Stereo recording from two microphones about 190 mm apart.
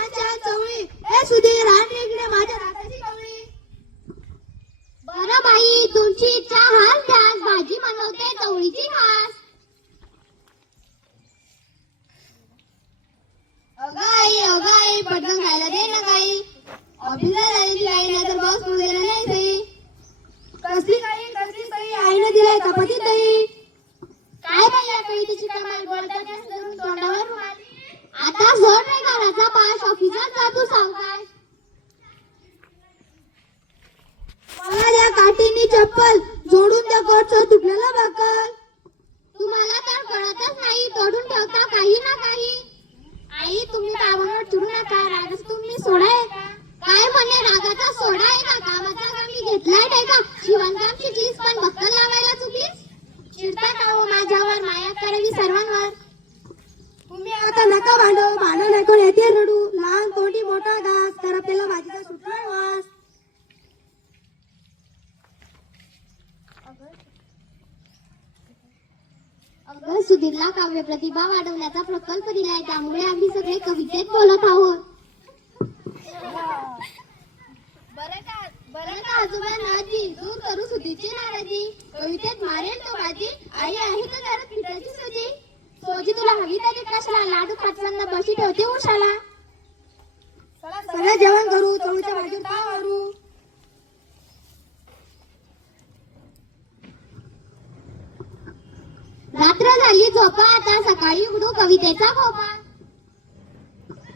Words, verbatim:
चवळी हे सुधीर आणि इकडे माझ्या दाताची कवळी. बरं बाई तुमची इच्छा हाच ध्यास भाजी बनवते चवळीची खास. अगं आई अगं आई पटकन खायला दे ना काही. ऑफिसला जायची काही नाही तर बॉस वगैरे नाही सही. कसली काही कसली सही आईने दिलाय चपाती दही. काय बाई या कवितेची कमाल बोलताना धरून तोंडावर रुमाल. आता झोड नाही घराचा पाश ऑफिसात जातो सावकाश. मला या काठीनी चप्पल जोडून त्या कोटचं तुटलेलं बकल. तुम्हाला तर कळतच नाही तोडून ठेवता काही ना काही. आई तुम्ही बाबांवर चिडू नका रागच तुम्ही सोडाय का. काय म्हणे रागाचा सोडा आहे का. कामाचा कामी घेतलाय नाही का. शिवणकामची चीज पण बक्कल लावायला चुकलीस. चिडता का हो माझ्यावर माया करावी सर्वांवर. तुम्ही आता नका भांडो भांडो नको येते रडू. लहान तोंडी मोठा घास करपेला भाजीचा सुटला वास. अगं सुधीरला काव्य प्रतिभा वाढवण्याचा प्रकल्प दिलाय त्यामुळे आम्ही सगळे कवितेत बोलत आहोत. बरं का बरं का आजोबांनाजी दूर करू सुधीरची नाराजी. कवितेत मारेल तो बाजी आई आहे का घरात पिठाची सोजी. सोजी तुला हवी तरी कशाला लाडू पाचवांना बशी ठेवते उशाला. सगळं जेवण करू चवळीच्या भाजीवर ताव मारू. रात्र झाली झोपा आता सकाळी उघडू कवितेचा खोपा.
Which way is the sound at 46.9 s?
40° left (ahead or behind).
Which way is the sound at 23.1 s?
40° left (ahead or behind).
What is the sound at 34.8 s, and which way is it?
Child singing, 40° left (ahead or behind).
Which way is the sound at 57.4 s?
40° left (ahead or behind).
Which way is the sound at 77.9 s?
15° left (ahead or behind).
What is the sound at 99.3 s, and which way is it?
A child's voice, 40° left (ahead or behind).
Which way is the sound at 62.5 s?
40° left (ahead or behind).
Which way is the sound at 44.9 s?
40° left (ahead or behind).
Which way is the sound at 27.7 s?
55° left (ahead or behind).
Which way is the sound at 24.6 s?
40° left (ahead or behind).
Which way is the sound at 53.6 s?
40° left (ahead or behind).